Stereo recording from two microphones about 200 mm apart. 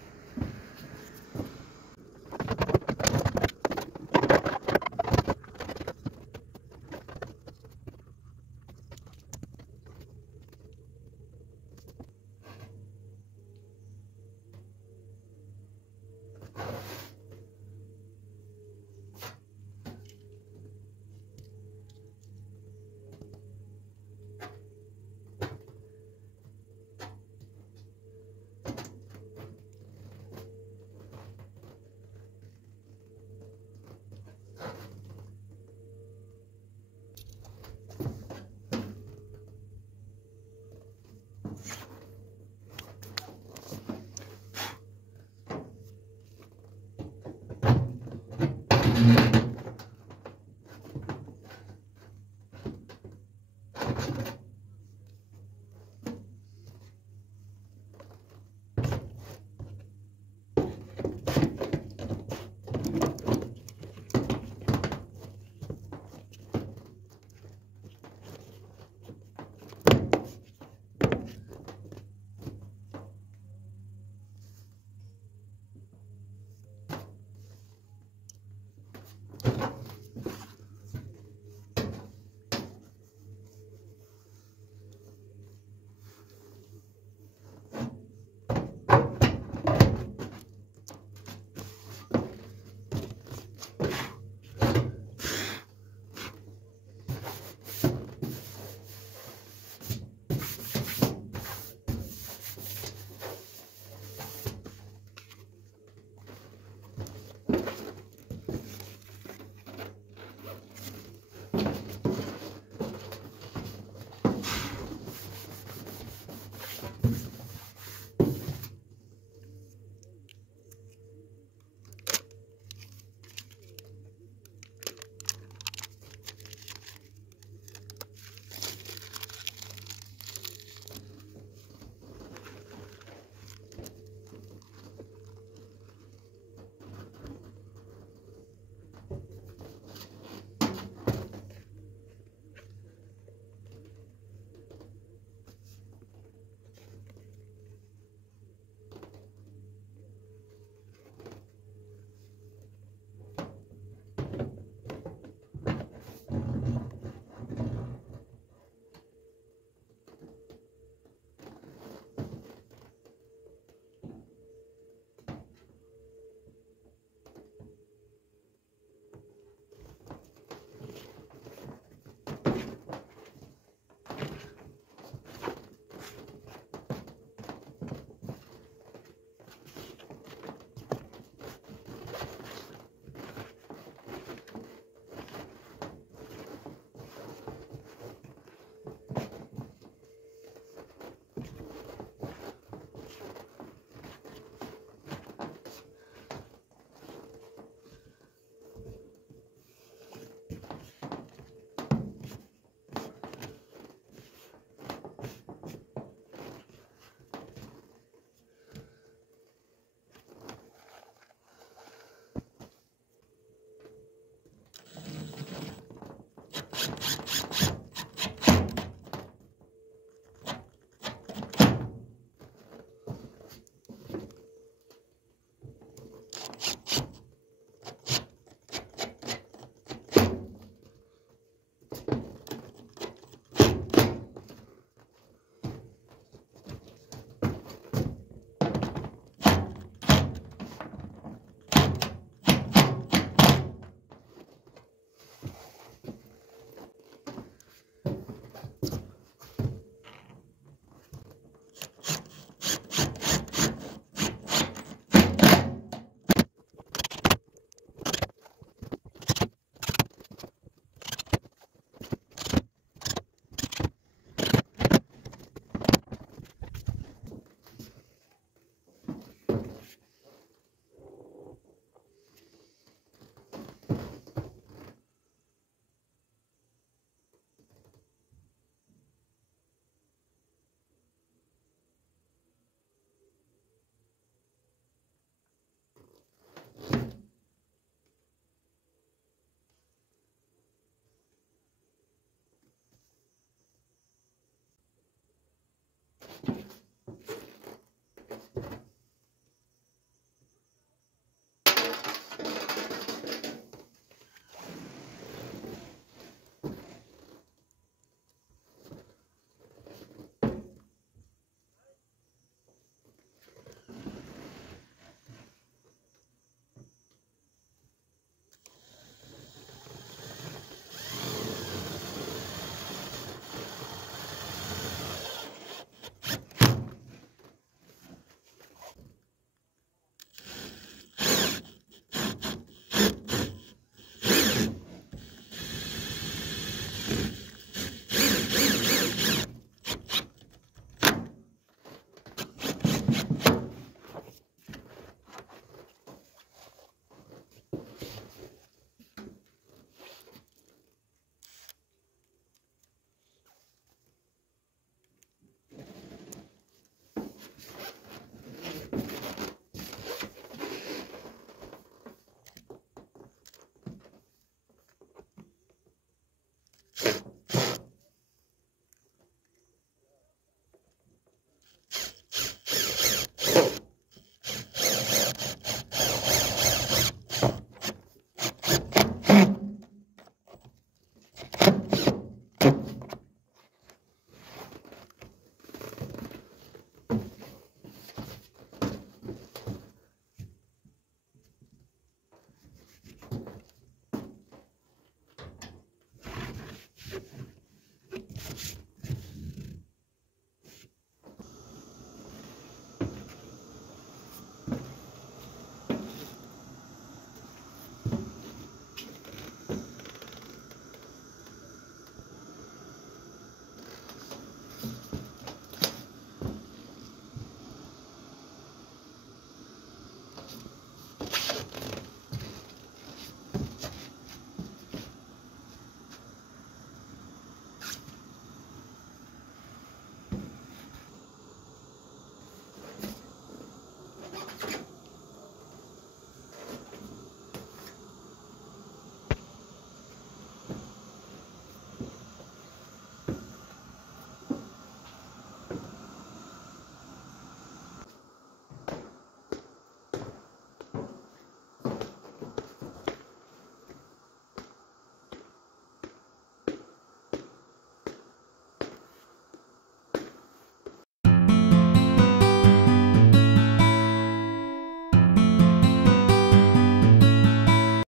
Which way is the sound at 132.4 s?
10° right (ahead or behind).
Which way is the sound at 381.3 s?
15° right (ahead or behind).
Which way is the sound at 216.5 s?
5° left (ahead or behind).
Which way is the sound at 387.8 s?
30° right (ahead or behind).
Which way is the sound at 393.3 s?
25° right (ahead or behind).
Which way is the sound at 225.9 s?
5° right (ahead or behind).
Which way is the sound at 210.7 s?
5° right (ahead or behind).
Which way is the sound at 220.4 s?
5° left (ahead or behind).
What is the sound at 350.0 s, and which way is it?
Zipper, 30° right (ahead or behind).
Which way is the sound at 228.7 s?
5° right (ahead or behind).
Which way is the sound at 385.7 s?
35° right (ahead or behind).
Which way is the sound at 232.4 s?
5° right (ahead or behind).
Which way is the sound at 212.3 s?
25° right (ahead or behind).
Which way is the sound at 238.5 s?
5° left (ahead or behind).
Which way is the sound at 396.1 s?
5° right (ahead or behind).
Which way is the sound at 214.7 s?
5° left (ahead or behind).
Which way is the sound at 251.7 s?
Centre (ahead or behind).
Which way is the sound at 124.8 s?
5° right (ahead or behind).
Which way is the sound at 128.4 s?
20° right (ahead or behind).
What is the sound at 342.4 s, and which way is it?
Rub, centre (ahead or behind).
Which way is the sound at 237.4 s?
20° right (ahead or behind).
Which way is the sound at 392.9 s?
Centre (ahead or behind).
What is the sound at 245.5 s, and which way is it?
Dog, 20° right (ahead or behind).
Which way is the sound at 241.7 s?
5° left (ahead or behind).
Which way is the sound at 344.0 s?
10° right (ahead or behind).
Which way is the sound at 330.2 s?
5° left (ahead or behind).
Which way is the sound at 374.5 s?
20° right (ahead or behind).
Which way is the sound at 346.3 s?
25° right (ahead or behind).